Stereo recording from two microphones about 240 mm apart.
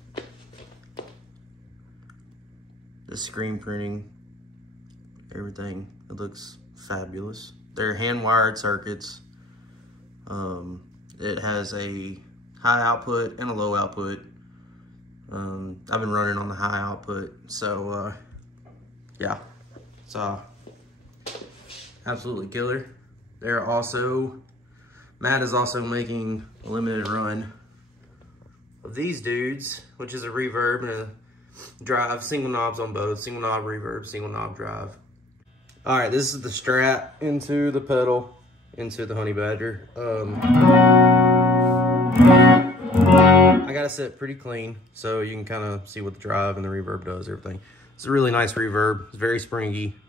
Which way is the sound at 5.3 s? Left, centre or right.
Centre.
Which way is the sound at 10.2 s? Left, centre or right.
Centre.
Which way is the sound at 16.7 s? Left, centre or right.
Centre.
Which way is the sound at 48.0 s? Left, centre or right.
Centre.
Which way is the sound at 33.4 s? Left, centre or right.
Centre.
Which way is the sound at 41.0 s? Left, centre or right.
Centre.